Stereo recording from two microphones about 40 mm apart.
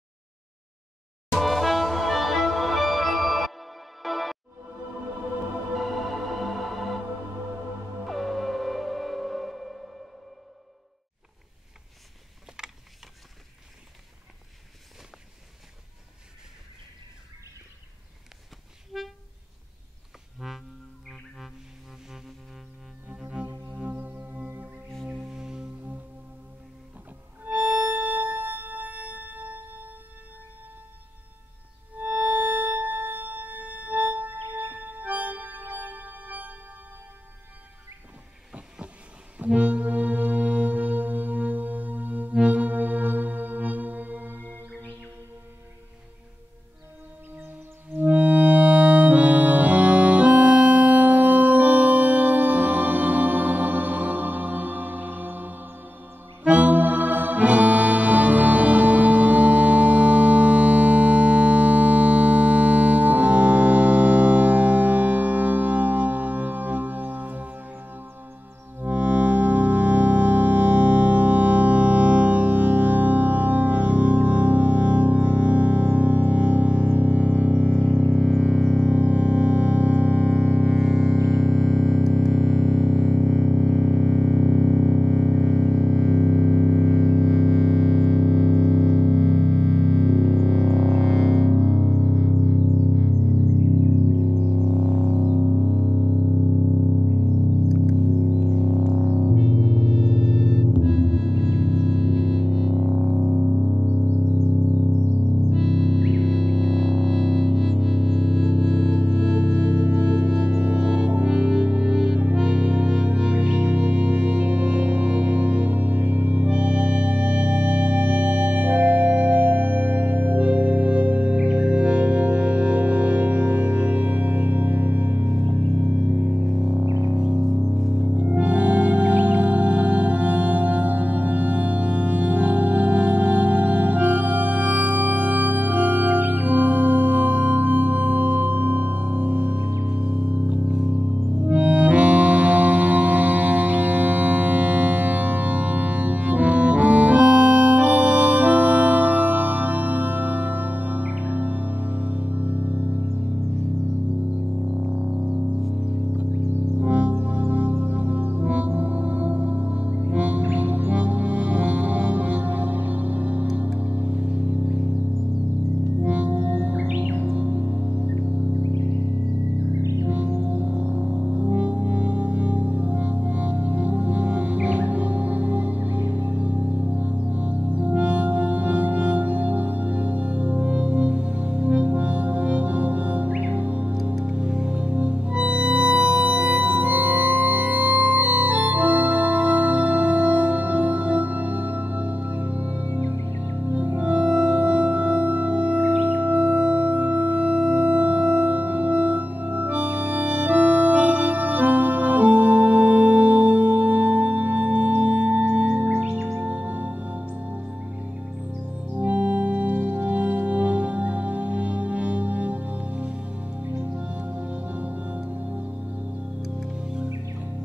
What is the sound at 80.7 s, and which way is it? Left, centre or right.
Music, centre.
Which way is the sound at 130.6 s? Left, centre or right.
Right.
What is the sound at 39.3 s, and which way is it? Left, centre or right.
Music, right.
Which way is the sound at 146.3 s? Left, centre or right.
Right.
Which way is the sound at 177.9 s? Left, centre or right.
Right.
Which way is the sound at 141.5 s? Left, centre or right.
Right.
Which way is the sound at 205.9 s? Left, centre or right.
Right.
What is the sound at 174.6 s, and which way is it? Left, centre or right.
Gong, right.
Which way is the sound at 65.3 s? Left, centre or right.
Right.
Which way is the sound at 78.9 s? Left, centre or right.
Right.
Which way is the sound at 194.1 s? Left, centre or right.
Right.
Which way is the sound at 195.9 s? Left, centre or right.
Right.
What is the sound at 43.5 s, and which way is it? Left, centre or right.
Music, right.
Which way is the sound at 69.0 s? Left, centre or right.
Right.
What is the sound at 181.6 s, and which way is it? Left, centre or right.
Music, right.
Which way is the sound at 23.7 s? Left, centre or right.
Right.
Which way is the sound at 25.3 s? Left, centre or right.
Centre.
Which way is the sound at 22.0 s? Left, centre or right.
Centre.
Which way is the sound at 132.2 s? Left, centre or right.
Right.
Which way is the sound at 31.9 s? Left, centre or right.
Right.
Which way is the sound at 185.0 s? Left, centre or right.
Right.